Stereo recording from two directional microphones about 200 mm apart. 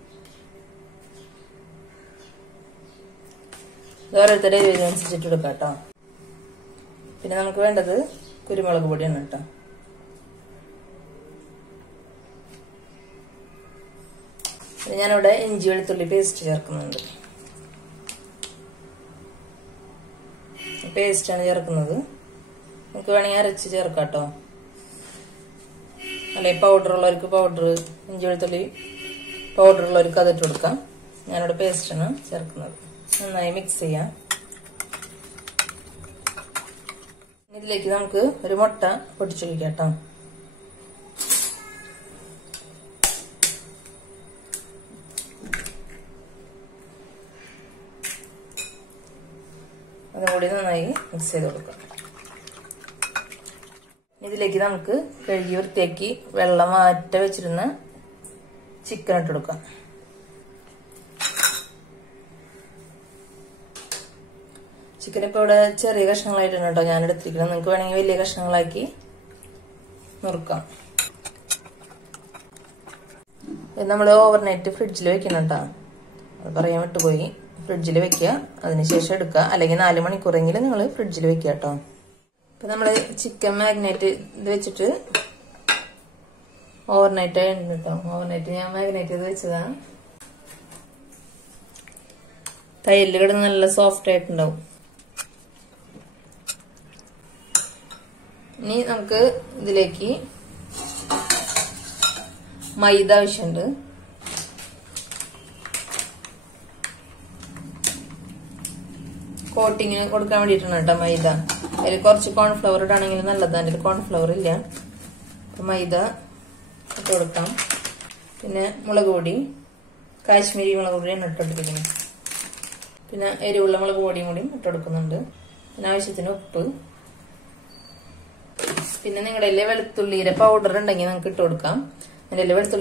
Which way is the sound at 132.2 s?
30° right (ahead or behind).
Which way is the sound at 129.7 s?
5° right (ahead or behind).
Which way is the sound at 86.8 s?
30° right (ahead or behind).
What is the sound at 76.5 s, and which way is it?
A woman's voice, 25° right (ahead or behind).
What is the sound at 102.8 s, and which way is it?
A woman's voice, 30° right (ahead or behind).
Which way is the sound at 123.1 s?
35° right (ahead or behind).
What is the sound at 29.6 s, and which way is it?
Speech, 30° right (ahead or behind).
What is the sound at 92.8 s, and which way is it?
Speech, 35° right (ahead or behind).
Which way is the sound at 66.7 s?
30° right (ahead or behind).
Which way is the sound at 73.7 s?
25° right (ahead or behind).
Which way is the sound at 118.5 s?
40° right (ahead or behind).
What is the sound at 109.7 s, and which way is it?
Speech, 40° right (ahead or behind).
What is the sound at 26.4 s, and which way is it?
A woman's voice, 35° right (ahead or behind).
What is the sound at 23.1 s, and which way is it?
Speech, 35° right (ahead or behind).